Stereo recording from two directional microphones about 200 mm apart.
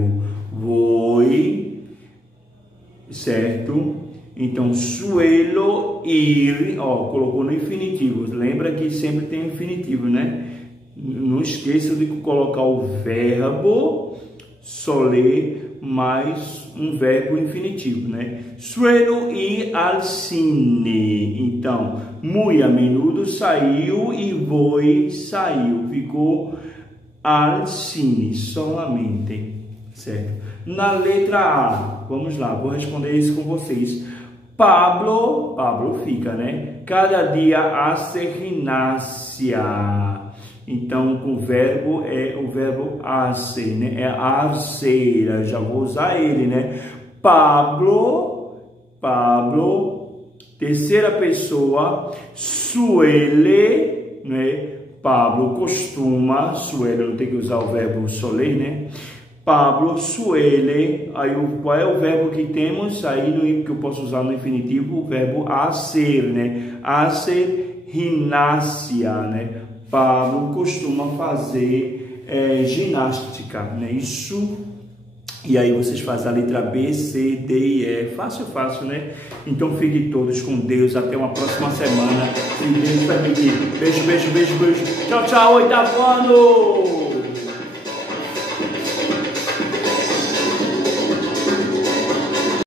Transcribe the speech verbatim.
voi, certo? Então, suelo ir, ó, colocou no infinitivo. Lembra que sempre tem infinitivo, né? Não esqueça de colocar o verbo soler mais um verbo infinitivo, né? Suelo ir al cine. Então, muy a menudo saiu e voi saiu. Ficou al cine solamente, certo? Na letra A, vamos lá, vou responder isso com vocês. Pablo, Pablo fica, né? Cada dia hace gimnasia. Então, o verbo é o verbo hace, né? É hacer, já vou usar ele, né? Pablo, Pablo, terceira pessoa, suele, né? Pablo costuma, suele, não tem que usar o verbo soler, né? Pablo suele, aí qual é o verbo que temos aí no que eu posso usar no infinitivo? O verbo hacer, né? Hacer gimnasia, né? Pablo costuma fazer é, ginástica, né? Isso. E aí vocês fazem a letra B, C, D e E. Fácil, fácil, né? Então fiquem todos com Deus. Até uma próxima semana. Se Deus permitir. Beijo, beijo, beijo, beijo. Tchau, tchau, oitavo ano!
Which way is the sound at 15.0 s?
5° left (ahead or behind).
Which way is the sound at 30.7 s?
5° left (ahead or behind).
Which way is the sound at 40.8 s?
10° left (ahead or behind).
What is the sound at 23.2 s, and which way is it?
Speech, 5° left (ahead or behind).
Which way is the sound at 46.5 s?
10° left (ahead or behind).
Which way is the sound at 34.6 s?
10° left (ahead or behind).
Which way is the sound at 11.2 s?
5° left (ahead or behind).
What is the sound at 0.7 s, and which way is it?
Mantra, 5° left (ahead or behind).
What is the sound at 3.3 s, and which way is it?
A man's voice, 5° left (ahead or behind).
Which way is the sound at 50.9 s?
5° left (ahead or behind).